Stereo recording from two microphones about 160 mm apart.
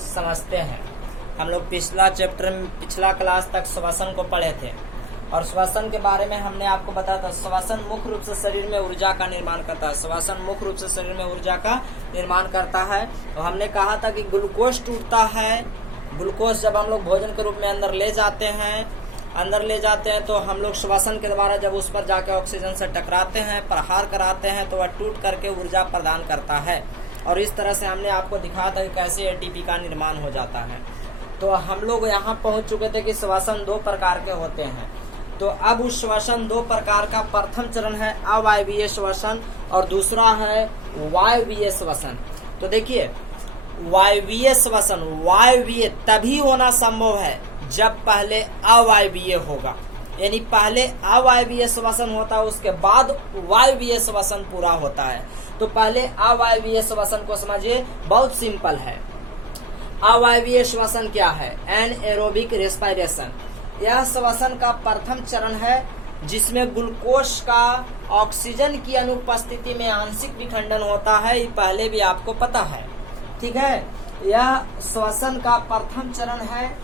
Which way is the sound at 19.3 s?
45° right (ahead or behind).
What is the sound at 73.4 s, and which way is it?
Speech, 15° right (ahead or behind).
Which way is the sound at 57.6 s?
40° right (ahead or behind).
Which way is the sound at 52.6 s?
40° right (ahead or behind).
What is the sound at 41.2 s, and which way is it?
Speech, 25° right (ahead or behind).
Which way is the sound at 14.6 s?
35° right (ahead or behind).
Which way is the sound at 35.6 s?
45° left (ahead or behind).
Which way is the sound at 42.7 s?
50° right (ahead or behind).